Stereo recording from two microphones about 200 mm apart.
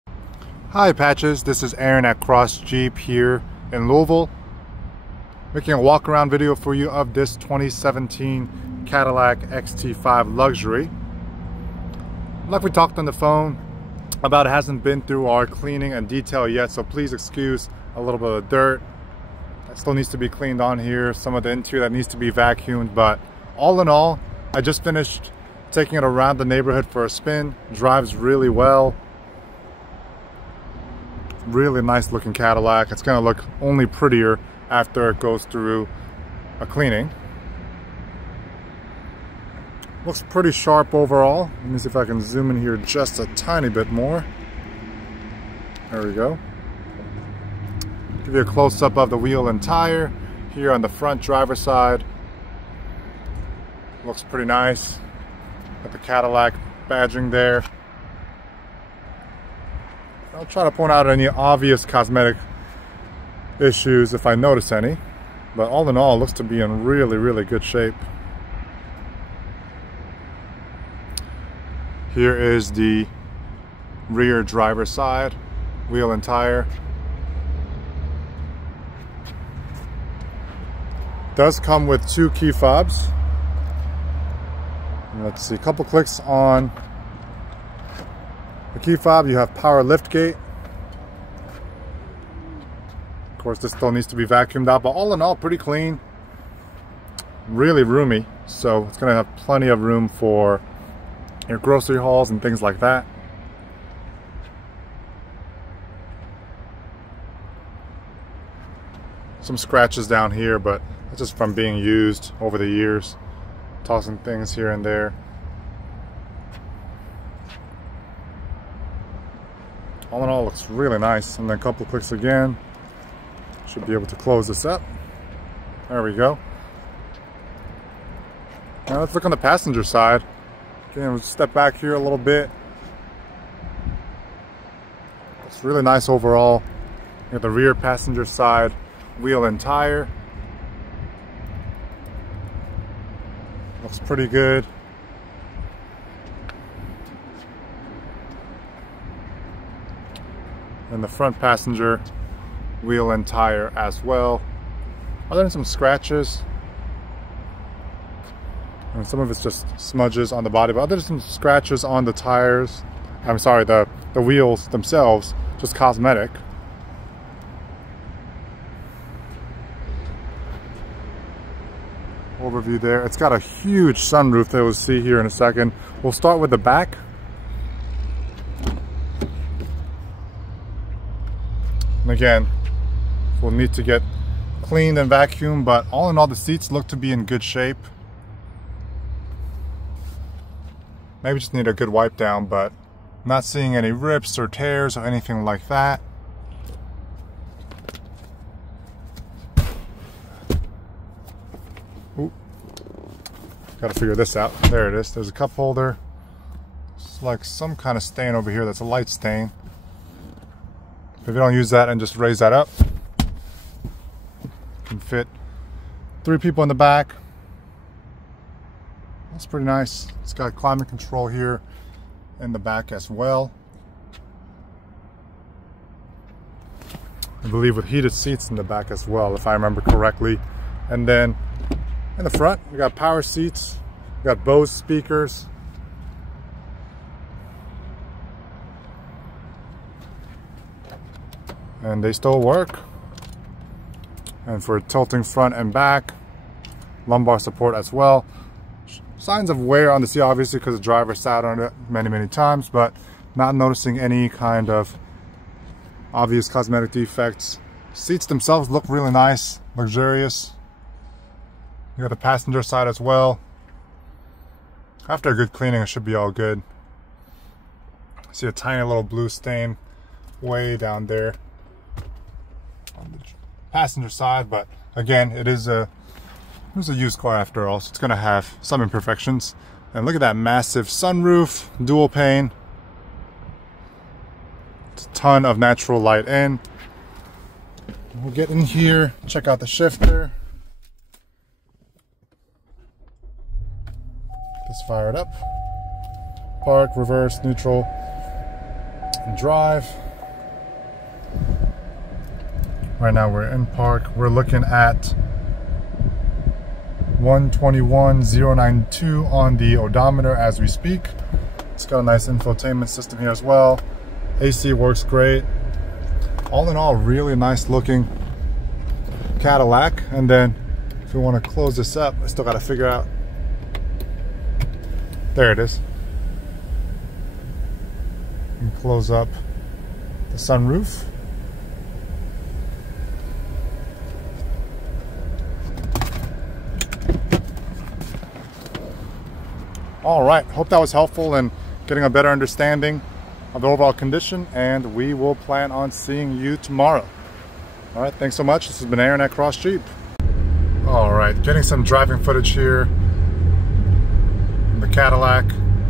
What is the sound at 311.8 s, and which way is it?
Speech, 15° right (ahead or behind).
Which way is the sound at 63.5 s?
10° right (ahead or behind).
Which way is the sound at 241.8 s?
5° right (ahead or behind).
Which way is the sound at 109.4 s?
Centre (ahead or behind).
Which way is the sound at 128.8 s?
10° right (ahead or behind).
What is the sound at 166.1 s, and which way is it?
Speech, 5° right (ahead or behind).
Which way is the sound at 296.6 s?
25° right (ahead or behind).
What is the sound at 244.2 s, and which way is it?
Speech, 10° right (ahead or behind).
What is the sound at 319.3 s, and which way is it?
Speech, 20° left (ahead or behind).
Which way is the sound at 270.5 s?
15° left (ahead or behind).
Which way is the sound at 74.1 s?
5° right (ahead or behind).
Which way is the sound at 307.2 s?
10° right (ahead or behind).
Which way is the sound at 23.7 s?
5° right (ahead or behind).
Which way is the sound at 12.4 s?
5° right (ahead or behind).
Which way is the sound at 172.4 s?
15° right (ahead or behind).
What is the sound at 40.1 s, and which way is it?
Speech, 15° right (ahead or behind).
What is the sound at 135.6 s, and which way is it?
Speech, 20° right (ahead or behind).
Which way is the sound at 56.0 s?
5° right (ahead or behind).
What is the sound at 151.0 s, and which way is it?
Speech, 10° right (ahead or behind).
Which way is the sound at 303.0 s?
Centre (ahead or behind).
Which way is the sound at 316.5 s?
15° right (ahead or behind).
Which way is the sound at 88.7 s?
15° right (ahead or behind).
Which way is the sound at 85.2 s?
15° right (ahead or behind).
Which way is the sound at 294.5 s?
20° right (ahead or behind).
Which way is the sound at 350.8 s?
5° right (ahead or behind).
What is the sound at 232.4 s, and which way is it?
Speech, 10° right (ahead or behind).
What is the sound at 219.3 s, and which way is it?
Speech, centre (ahead or behind).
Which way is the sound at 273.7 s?
25° left (ahead or behind).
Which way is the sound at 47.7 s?
10° right (ahead or behind).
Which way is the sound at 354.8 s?
10° right (ahead or behind).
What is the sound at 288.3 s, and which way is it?
Speech, 30° right (ahead or behind).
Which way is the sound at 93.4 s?
10° right (ahead or behind).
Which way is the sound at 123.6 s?
10° right (ahead or behind).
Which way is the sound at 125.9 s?
10° right (ahead or behind).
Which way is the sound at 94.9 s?
5° right (ahead or behind).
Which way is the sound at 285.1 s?
5° right (ahead or behind).